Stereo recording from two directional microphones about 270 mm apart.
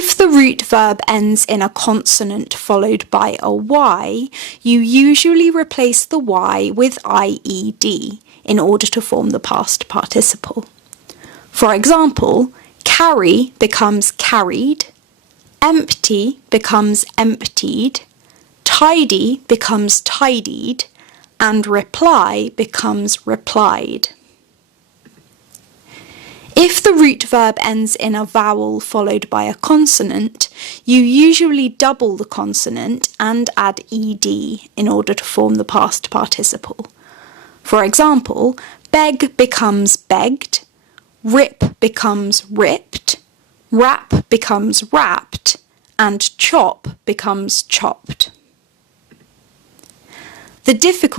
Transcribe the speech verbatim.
If the root verb ends in a consonant followed by a Y, you usually replace the Y with I E D in order to form the past participle. For example, carry becomes carried, empty becomes emptied, tidy becomes tidied, and reply becomes replied. If the root verb ends in a vowel followed by a consonant, you usually double the consonant and add ed in order to form the past participle. For example, beg becomes begged, rip becomes ripped, wrap becomes wrapped, and chop becomes chopped. The difficulty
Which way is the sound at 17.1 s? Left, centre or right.
Centre.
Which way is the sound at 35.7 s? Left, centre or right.
Centre.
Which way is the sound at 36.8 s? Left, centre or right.
Centre.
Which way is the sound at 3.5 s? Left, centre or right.
Right.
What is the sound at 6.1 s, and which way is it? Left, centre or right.
Speech, centre.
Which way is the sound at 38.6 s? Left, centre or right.
Centre.